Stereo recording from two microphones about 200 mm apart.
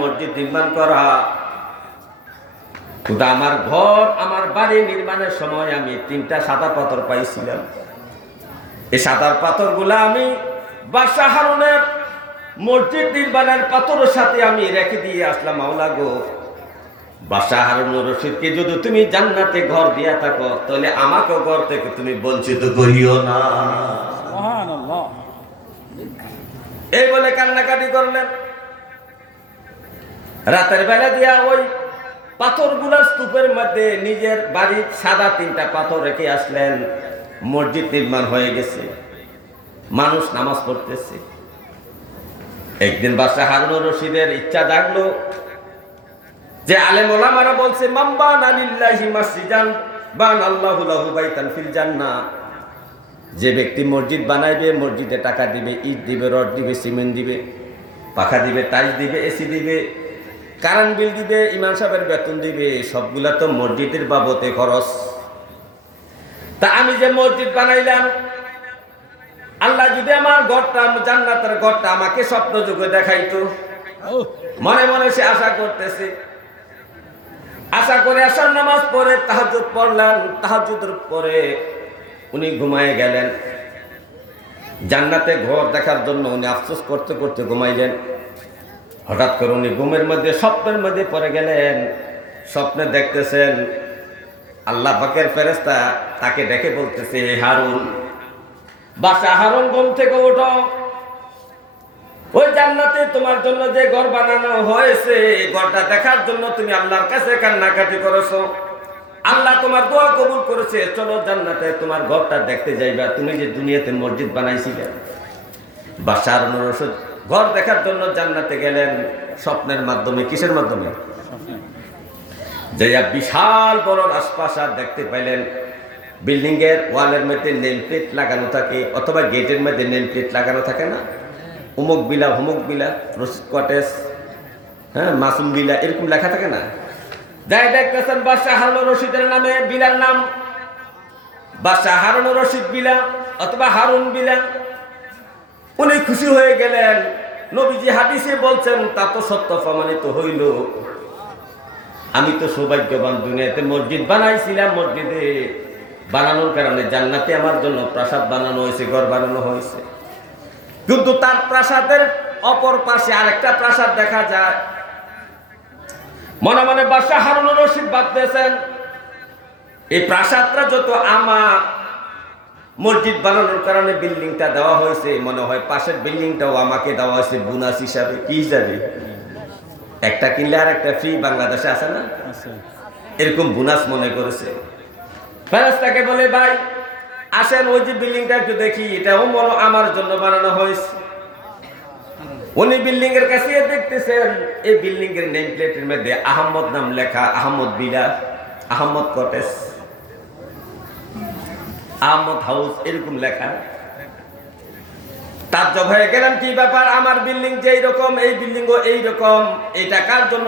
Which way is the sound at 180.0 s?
15° right (ahead or behind).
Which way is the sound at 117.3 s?
15° right (ahead or behind).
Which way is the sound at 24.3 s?
15° left (ahead or behind).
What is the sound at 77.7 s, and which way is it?
A man's voice, 10° right (ahead or behind).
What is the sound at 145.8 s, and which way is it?
A man's voice, 10° right (ahead or behind).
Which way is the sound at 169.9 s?
10° right (ahead or behind).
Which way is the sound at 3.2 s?
5° right (ahead or behind).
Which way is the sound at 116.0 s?
10° right (ahead or behind).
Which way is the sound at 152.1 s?
5° right (ahead or behind).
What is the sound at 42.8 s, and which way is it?
A man's voice, 5° right (ahead or behind).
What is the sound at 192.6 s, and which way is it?
A man's voice, 15° right (ahead or behind).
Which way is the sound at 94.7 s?
15° right (ahead or behind).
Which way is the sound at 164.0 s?
15° right (ahead or behind).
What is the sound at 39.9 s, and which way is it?
A man's voice, 10° right (ahead or behind).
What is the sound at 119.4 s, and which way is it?
A man's voice, 15° right (ahead or behind).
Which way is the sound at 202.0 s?
10° right (ahead or behind).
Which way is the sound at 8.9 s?
10° right (ahead or behind).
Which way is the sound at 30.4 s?
10° right (ahead or behind).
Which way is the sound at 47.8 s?
15° right (ahead or behind).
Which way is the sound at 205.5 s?
10° right (ahead or behind).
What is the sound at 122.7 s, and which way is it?
A man's voice, 10° right (ahead or behind).